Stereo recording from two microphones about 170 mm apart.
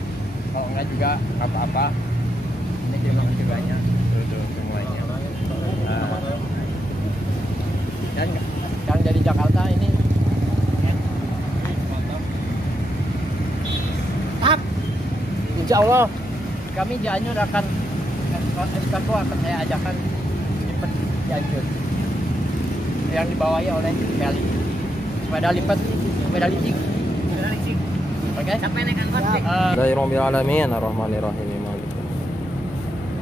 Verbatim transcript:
Kalau enggak juga apa-apa. Ini memang harganya tuh semuanya. Nah, dan yang dari Jakarta ini tap. Insya Allah kami di Anjur akan S K K akan saya ajakan lipat di Anjur yang dibawahi oleh Kelly. Sepeda lipat, sepeda licik. Sepeda licik. Oke. Sampai naik angkot. Bismillahirrahmanirrahim.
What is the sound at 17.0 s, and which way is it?
Speech, 5° left (ahead or behind).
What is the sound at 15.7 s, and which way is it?
Speech, 15° right (ahead or behind).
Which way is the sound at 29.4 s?
Centre (ahead or behind).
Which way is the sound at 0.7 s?
60° left (ahead or behind).